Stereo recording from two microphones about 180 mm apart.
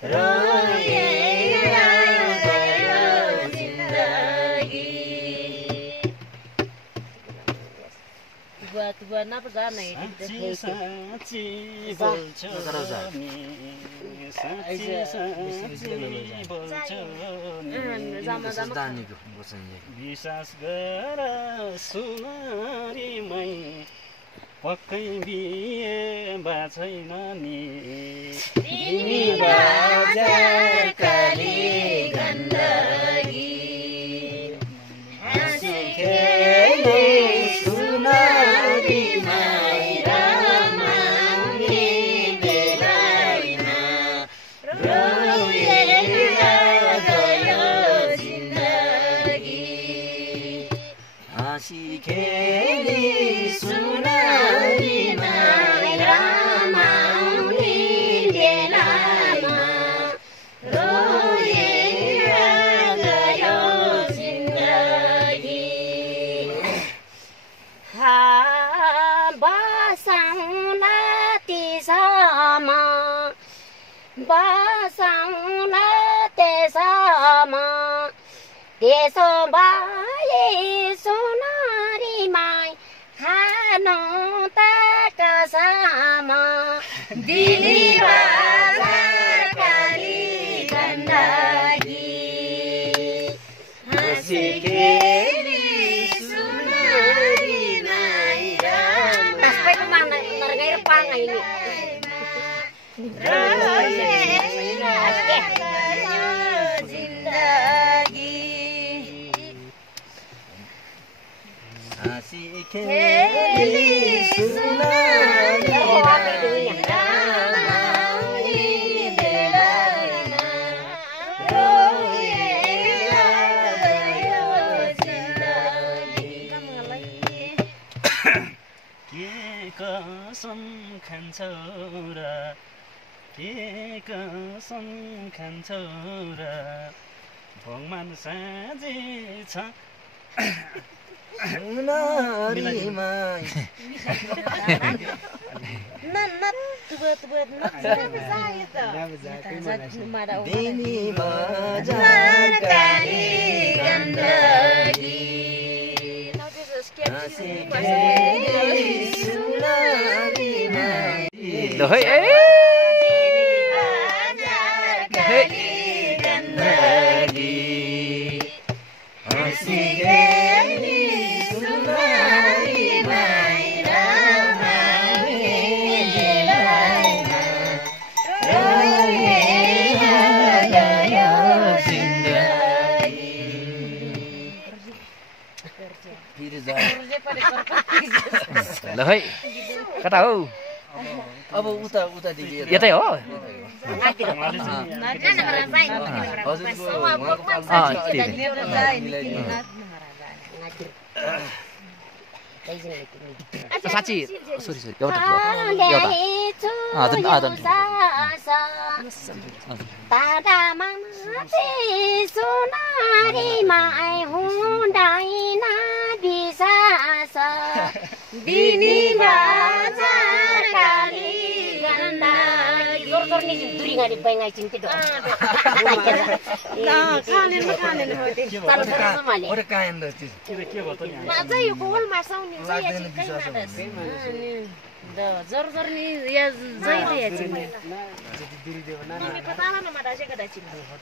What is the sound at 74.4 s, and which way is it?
Female singing, 30° left (ahead or behind).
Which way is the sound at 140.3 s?
Centre (ahead or behind).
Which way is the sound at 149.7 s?
60° right (ahead or behind).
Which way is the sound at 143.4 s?
Centre (ahead or behind).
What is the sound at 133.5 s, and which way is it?
Speech, 5° right (ahead or behind).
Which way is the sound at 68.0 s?
45° right (ahead or behind).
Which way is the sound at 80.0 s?
15° left (ahead or behind).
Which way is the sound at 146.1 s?
65° right (ahead or behind).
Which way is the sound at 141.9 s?
15° right (ahead or behind).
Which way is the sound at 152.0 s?
70° right (ahead or behind).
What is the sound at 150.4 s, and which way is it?
Speech, 20° right (ahead or behind).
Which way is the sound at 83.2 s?
45° right (ahead or behind).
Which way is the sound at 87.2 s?
70° right (ahead or behind).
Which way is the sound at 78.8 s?
Centre (ahead or behind).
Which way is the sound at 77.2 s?
5° left (ahead or behind).